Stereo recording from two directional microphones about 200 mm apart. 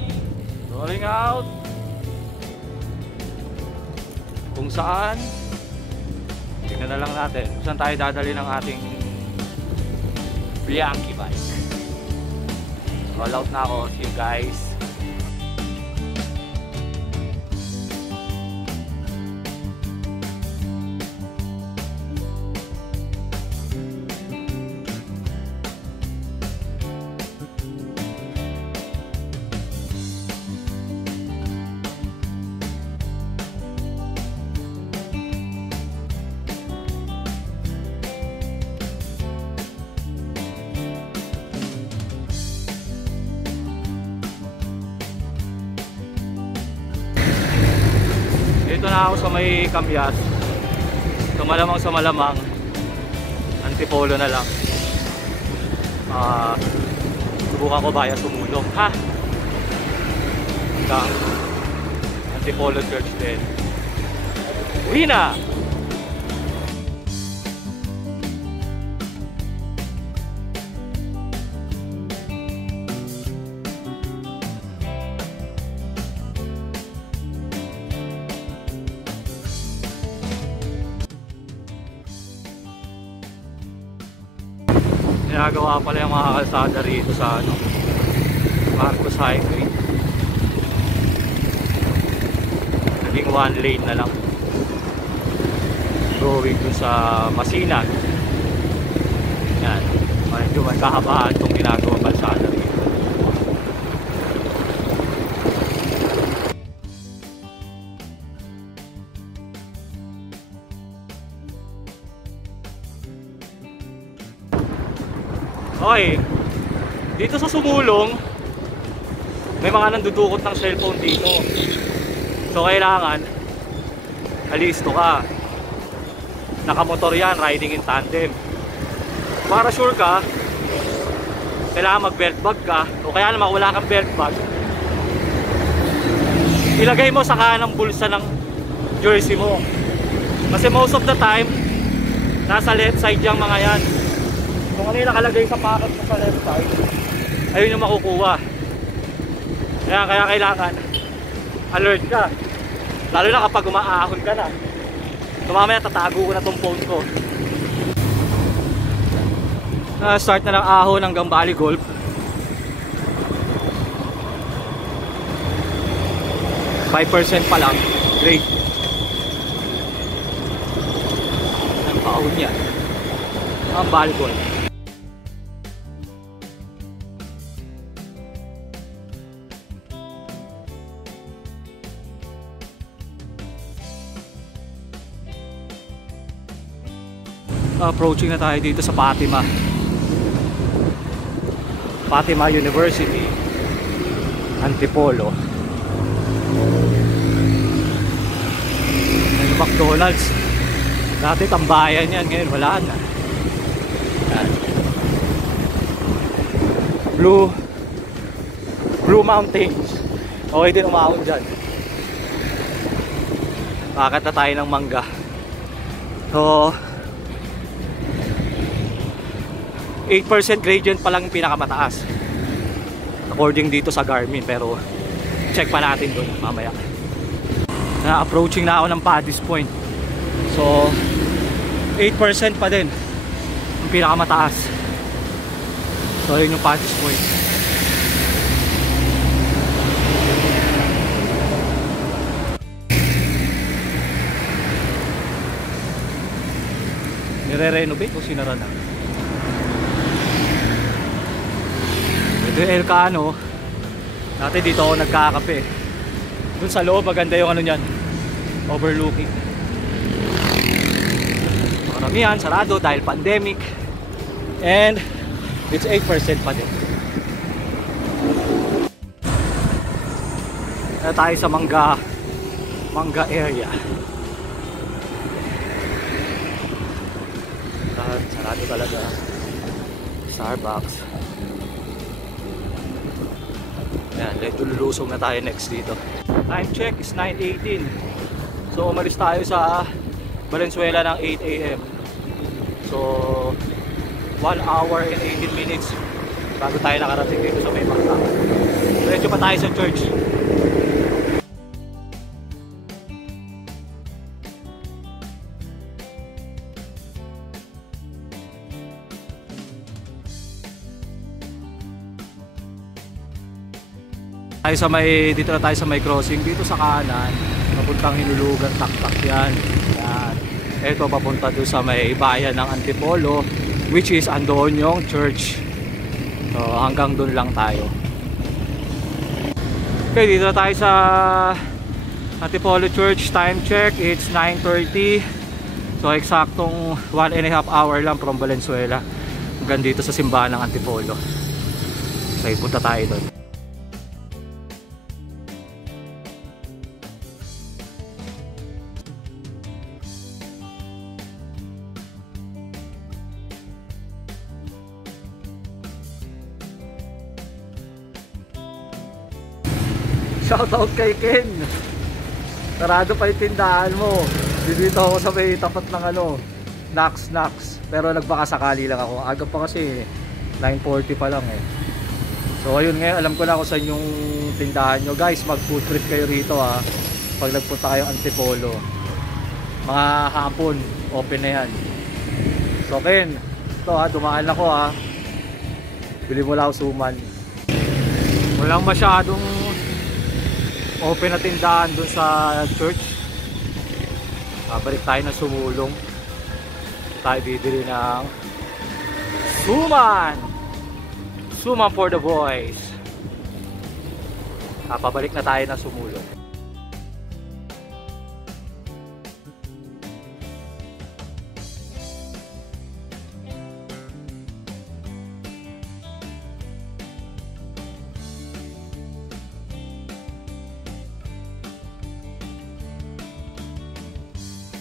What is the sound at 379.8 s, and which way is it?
Speech, 15° left (ahead or behind).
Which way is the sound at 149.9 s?
Centre (ahead or behind).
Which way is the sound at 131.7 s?
5° left (ahead or behind).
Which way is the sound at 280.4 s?
Centre (ahead or behind).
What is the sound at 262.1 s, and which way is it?
Speech, centre (ahead or behind).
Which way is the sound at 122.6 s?
Centre (ahead or behind).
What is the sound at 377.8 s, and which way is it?
Speech, 15° left (ahead or behind).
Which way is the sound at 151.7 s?
Centre (ahead or behind).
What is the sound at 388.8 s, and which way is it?
Speech, 5° left (ahead or behind).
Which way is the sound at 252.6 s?
10° right (ahead or behind).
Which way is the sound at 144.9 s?
5° left (ahead or behind).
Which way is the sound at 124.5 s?
Centre (ahead or behind).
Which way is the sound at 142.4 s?
Centre (ahead or behind).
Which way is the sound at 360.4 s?
15° left (ahead or behind).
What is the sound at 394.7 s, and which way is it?
Speech, centre (ahead or behind).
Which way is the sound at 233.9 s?
10° left (ahead or behind).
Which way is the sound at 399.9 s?
5° left (ahead or behind).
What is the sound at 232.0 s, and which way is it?
Speech, centre (ahead or behind).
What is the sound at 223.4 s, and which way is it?
Speech, 10° left (ahead or behind).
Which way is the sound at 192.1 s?
10° left (ahead or behind).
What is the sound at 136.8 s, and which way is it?
Speech, centre (ahead or behind).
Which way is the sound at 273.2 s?
5° left (ahead or behind).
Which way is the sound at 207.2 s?
15° right (ahead or behind).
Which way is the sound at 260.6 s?
55° left (ahead or behind).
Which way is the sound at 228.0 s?
5° left (ahead or behind).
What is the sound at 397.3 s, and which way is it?
Speech, 10° left (ahead or behind).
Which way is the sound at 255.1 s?
Centre (ahead or behind).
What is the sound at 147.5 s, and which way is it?
Speech, 5° left (ahead or behind).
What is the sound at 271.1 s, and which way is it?
Speech, 5° left (ahead or behind).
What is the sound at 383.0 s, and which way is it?
Speech, 15° left (ahead or behind).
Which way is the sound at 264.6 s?
Centre (ahead or behind).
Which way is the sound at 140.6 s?
Centre (ahead or behind).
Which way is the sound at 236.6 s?
5° left (ahead or behind).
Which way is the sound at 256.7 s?
Centre (ahead or behind).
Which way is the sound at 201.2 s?
10° right (ahead or behind).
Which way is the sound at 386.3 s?
15° left (ahead or behind).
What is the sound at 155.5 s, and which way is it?
Speech, centre (ahead or behind).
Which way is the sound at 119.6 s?
Centre (ahead or behind).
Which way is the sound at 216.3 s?
15° left (ahead or behind).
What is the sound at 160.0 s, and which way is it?
Speech, 5° left (ahead or behind).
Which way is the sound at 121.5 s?
60° left (ahead or behind).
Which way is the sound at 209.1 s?
15° right (ahead or behind).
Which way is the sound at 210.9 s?
25° right (ahead or behind).